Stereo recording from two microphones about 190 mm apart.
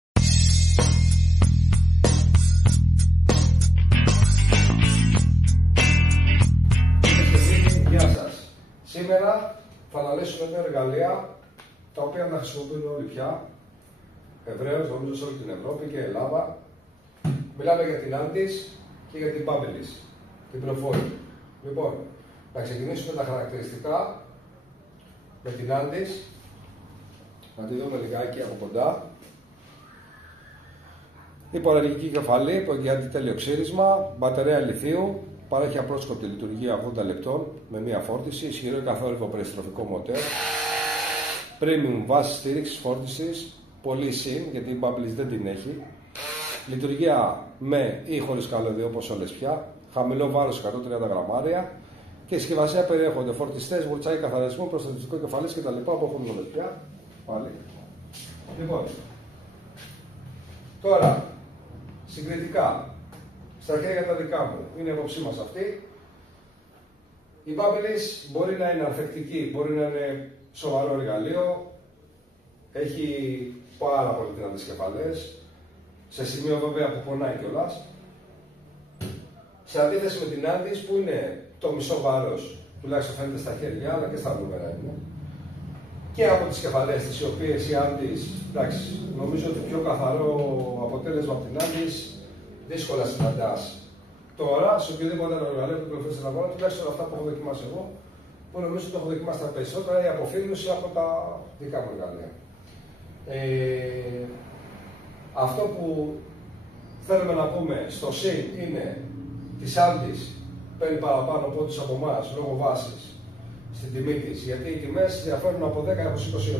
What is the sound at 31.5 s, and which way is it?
A man's voice, 35° right (ahead or behind).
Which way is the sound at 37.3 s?
35° right (ahead or behind).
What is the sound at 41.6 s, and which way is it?
A man's voice, 35° right (ahead or behind).